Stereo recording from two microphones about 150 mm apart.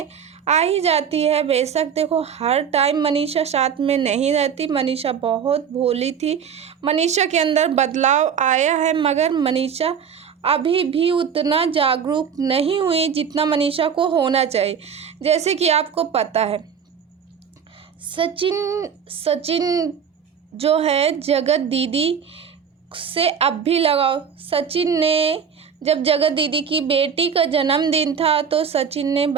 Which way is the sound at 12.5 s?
40° right (ahead or behind).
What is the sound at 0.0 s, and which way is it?
A woman's voice, 45° right (ahead or behind).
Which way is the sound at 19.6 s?
25° right (ahead or behind).